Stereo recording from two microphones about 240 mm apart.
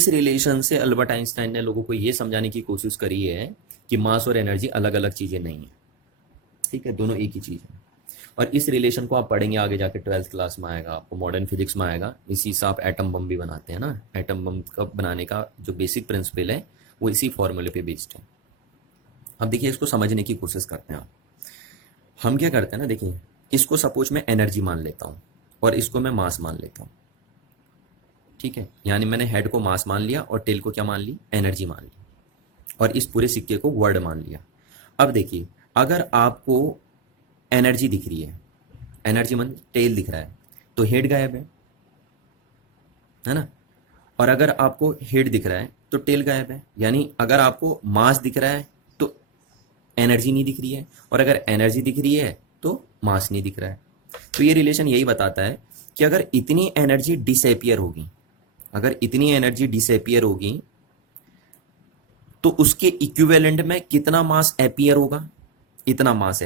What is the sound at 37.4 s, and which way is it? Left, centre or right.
Speech, right.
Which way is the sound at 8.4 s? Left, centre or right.
Right.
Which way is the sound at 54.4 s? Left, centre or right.
Right.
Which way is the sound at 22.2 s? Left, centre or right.
Right.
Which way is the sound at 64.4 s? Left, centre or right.
Right.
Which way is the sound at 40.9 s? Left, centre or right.
Right.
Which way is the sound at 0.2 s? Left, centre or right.
Right.